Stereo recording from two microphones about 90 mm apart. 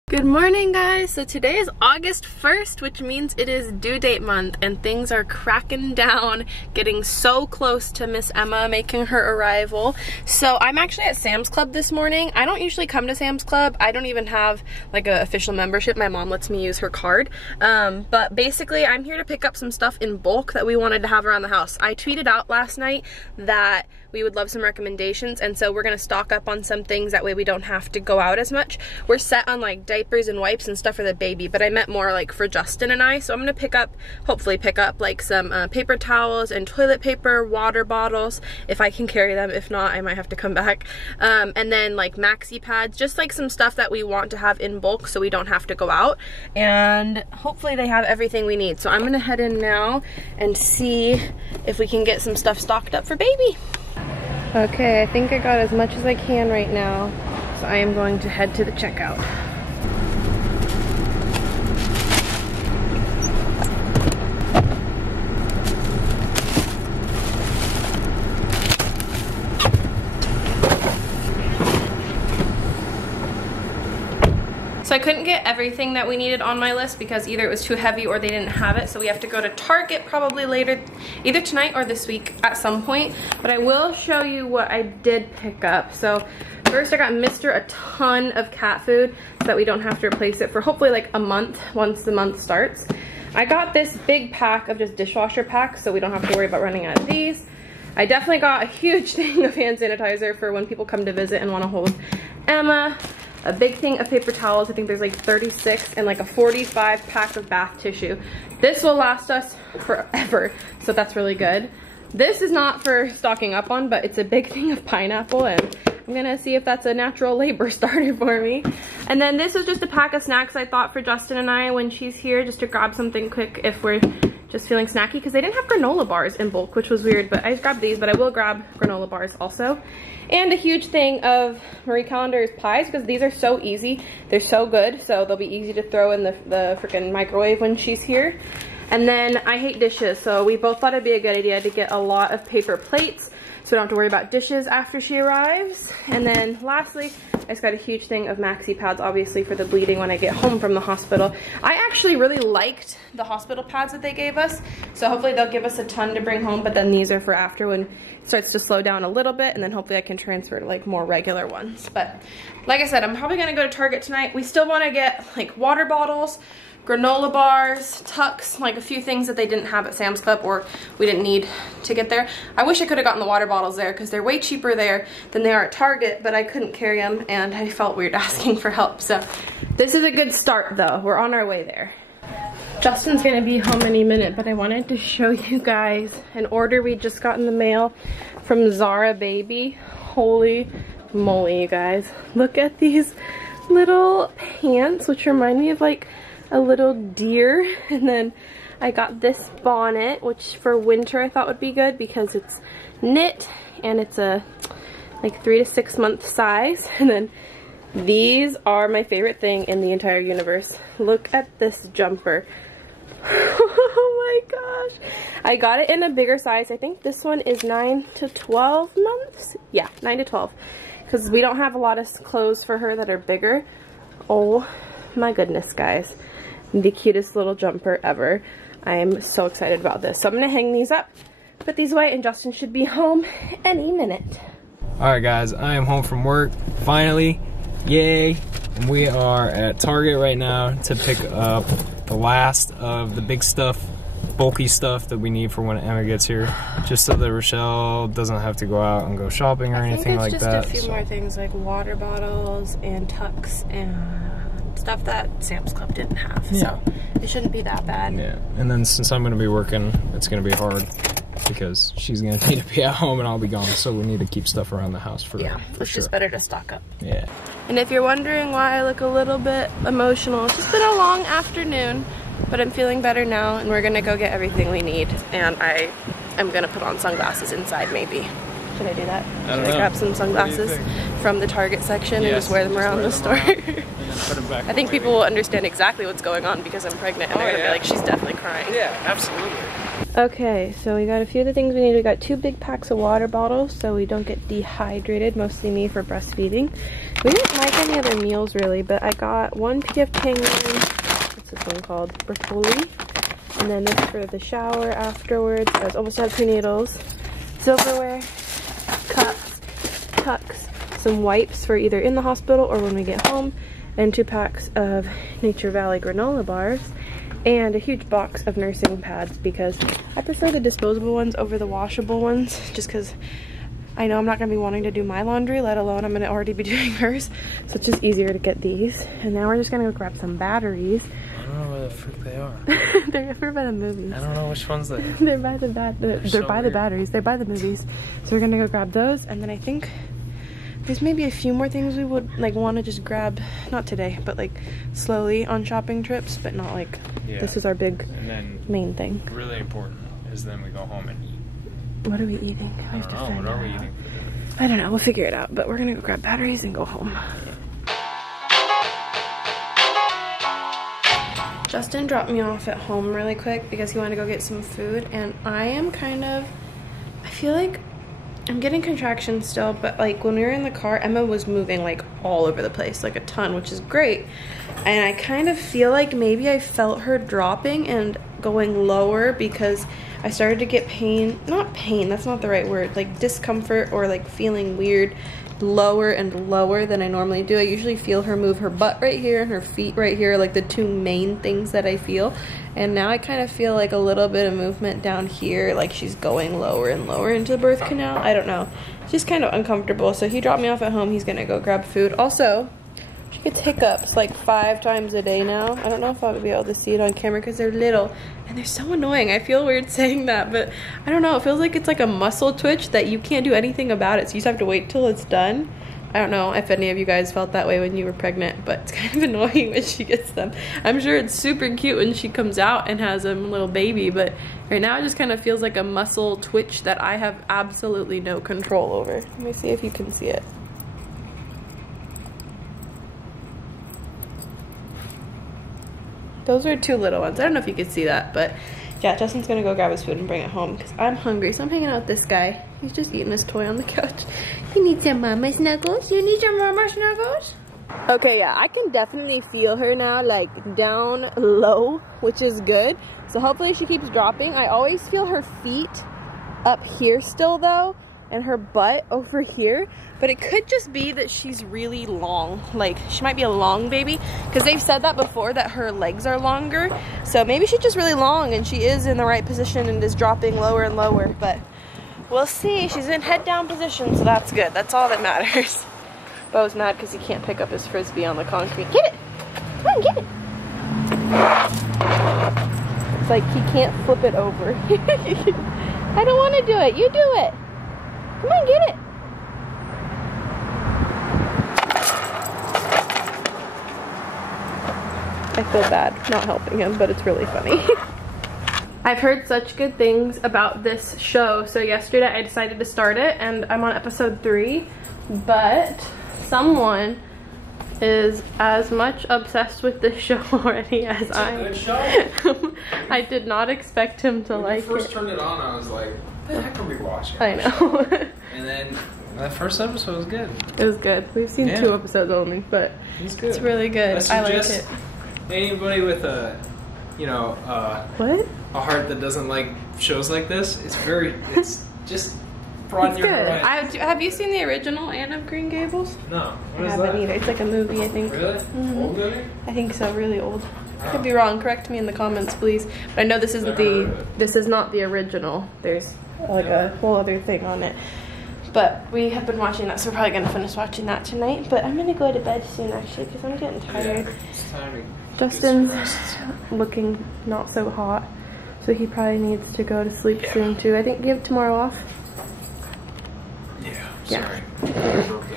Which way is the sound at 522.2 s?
35° right (ahead or behind).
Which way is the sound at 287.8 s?
10° right (ahead or behind).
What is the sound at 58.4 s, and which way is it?
A woman's voice, 20° right (ahead or behind).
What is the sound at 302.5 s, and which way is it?
Speech, 20° right (ahead or behind).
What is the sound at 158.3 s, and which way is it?
A woman's voice, 20° right (ahead or behind).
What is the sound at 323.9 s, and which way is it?
A woman's voice, 5° right (ahead or behind).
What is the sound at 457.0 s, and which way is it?
Speech, 40° right (ahead or behind).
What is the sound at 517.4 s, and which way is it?
A woman's voice, 10° right (ahead or behind).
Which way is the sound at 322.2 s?
Centre (ahead or behind).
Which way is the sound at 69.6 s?
20° left (ahead or behind).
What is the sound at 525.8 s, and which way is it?
Speech, 20° right (ahead or behind).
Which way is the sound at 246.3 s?
20° left (ahead or behind).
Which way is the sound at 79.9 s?
5° right (ahead or behind).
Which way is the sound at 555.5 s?
20° right (ahead or behind).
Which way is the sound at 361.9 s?
15° right (ahead or behind).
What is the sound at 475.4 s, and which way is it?
Speech, 15° right (ahead or behind).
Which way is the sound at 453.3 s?
40° right (ahead or behind).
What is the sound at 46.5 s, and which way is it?
Speech, 20° left (ahead or behind).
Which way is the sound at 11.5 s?
20° right (ahead or behind).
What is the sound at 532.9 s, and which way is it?
Speech, 25° right (ahead or behind).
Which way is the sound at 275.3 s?
15° left (ahead or behind).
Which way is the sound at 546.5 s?
45° right (ahead or behind).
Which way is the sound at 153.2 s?
5° right (ahead or behind).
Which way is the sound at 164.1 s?
5° right (ahead or behind).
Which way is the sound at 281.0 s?
15° right (ahead or behind).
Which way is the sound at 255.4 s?
20° right (ahead or behind).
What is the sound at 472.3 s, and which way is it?
Speech, 10° right (ahead or behind).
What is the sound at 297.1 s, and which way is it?
Speech, 15° right (ahead or behind).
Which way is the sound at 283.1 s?
10° right (ahead or behind).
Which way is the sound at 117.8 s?
20° right (ahead or behind).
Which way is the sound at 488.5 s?
20° right (ahead or behind).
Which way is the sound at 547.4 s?
60° right (ahead or behind).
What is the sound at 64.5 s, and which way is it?
Vehicle, 10° right (ahead or behind).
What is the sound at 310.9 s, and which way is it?
A woman's voice, 15° right (ahead or behind).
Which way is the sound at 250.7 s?
25° right (ahead or behind).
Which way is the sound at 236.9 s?
20° right (ahead or behind).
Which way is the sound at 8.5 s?
15° right (ahead or behind).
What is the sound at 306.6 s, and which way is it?
A woman's voice, 15° right (ahead or behind).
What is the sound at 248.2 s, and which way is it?
Speech, 30° left (ahead or behind).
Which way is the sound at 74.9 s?
10° right (ahead or behind).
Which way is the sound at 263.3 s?
20° left (ahead or behind).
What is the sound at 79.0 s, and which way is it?
Speech, 15° left (ahead or behind).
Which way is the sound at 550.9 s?
5° left (ahead or behind).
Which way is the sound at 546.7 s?
35° right (ahead or behind).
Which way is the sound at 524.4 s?
15° left (ahead or behind).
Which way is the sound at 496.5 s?
20° right (ahead or behind).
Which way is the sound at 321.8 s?
15° right (ahead or behind).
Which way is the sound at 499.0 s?
20° right (ahead or behind).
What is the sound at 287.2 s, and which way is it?
Speech, 20° left (ahead or behind).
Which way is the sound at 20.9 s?
5° right (ahead or behind).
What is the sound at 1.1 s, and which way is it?
Speech, 15° left (ahead or behind).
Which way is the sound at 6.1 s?
15° right (ahead or behind).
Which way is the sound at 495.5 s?
15° left (ahead or behind).